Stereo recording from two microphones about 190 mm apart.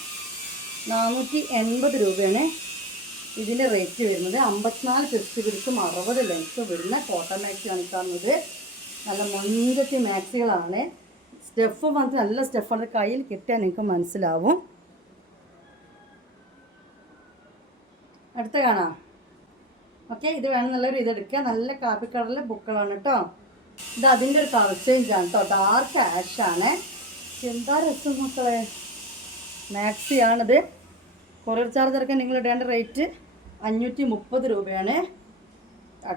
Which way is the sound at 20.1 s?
25° right (ahead or behind).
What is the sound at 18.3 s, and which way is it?
A woman's voice, 25° right (ahead or behind).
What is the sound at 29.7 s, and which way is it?
A woman's voice, 40° right (ahead or behind).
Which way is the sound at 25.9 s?
25° right (ahead or behind).